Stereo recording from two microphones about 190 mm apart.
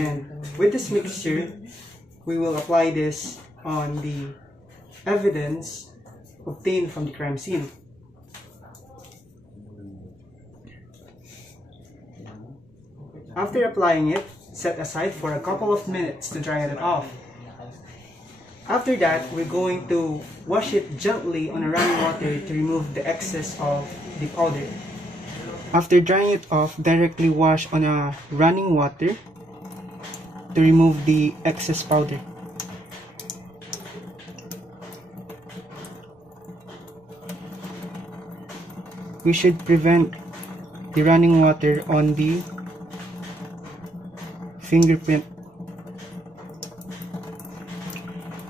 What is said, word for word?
And with this mixture, we will apply this on the evidence obtained from the crime scene. After applying it, set aside for a couple of minutes to dry it off. After that, we're going to wash it gently on a running water to remove the excess of the powder. After drying it off, directly wash on a running water to remove the excess powder. We should prevent the running water on the fingerprint.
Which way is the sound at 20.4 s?
Centre (ahead or behind).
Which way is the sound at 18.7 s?
Centre (ahead or behind).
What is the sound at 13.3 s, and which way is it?
Speech, centre (ahead or behind).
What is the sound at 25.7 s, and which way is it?
Speech, 40° right (ahead or behind).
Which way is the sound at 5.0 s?
Centre (ahead or behind).